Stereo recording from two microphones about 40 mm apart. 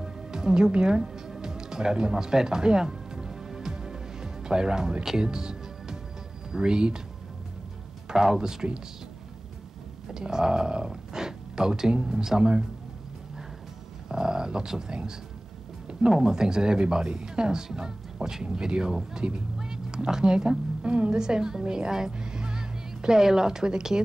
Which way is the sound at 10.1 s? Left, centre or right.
Centre.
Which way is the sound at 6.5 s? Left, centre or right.
Centre.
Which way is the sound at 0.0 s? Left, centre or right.
Centre.